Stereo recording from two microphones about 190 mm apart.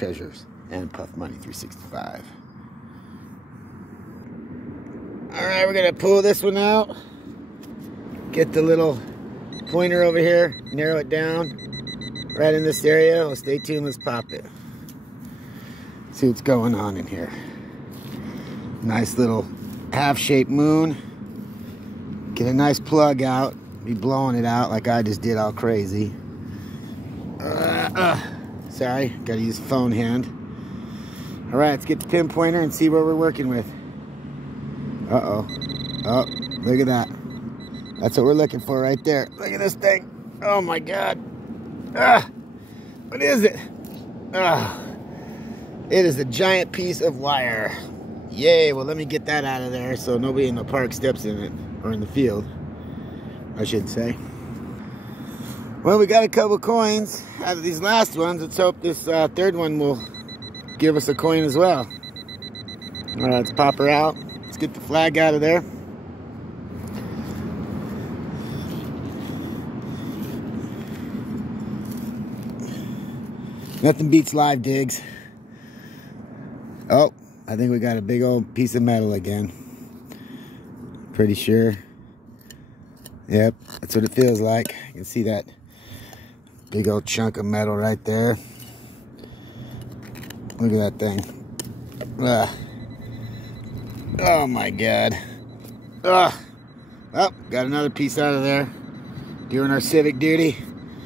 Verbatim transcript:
Treasures and Puff Money three sixty-five. Alright, we're going to pull this one out. Get the little pointer over here. Narrow it down. Right in this area. Well, stay tuned. Let's pop it. See what's going on in here. Nice little half-shaped moon. Get a nice plug out. Be blowing it out like I just did all crazy. Uh, uh, sorry, gotta use phone hand. Alright, let's get the pinpointer and see what we're working with. Uh-oh. Oh, look at that. That's what we're looking for right there. Look at this thing. Oh my God. Ah, what is it? Ah, it is a giant piece of wire. Yay, well let me get that out of there so nobody in the park steps in it. Or in the field, I should say. Well, we got a couple coins out of these last ones. Let's hope this uh, third one will give us a coin as well. All right, let's pop her out. Let's get the flag out of there. Nothing beats live digs. Oh, I think we got a big old piece of metal again. Pretty sure. Yep, that's what it feels like. You can see that big old chunk of metal right there. Look at that thing. Ugh. Oh my God. Ugh. Oh, got another piece out of there. Doing our civic duty.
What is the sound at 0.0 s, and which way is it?
Speech, centre (ahead or behind).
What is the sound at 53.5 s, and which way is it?
Speech, 5° left (ahead or behind).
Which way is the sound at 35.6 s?
35° right (ahead or behind).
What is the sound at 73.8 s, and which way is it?
Speech, 30° left (ahead or behind).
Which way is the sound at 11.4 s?
20° right (ahead or behind).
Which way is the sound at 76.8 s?
40° left (ahead or behind).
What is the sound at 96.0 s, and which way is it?
Speech, 5° left (ahead or behind).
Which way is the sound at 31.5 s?
10° right (ahead or behind).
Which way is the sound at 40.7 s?
Centre (ahead or behind).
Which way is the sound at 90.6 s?
25° left (ahead or behind).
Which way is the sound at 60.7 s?
10° right (ahead or behind).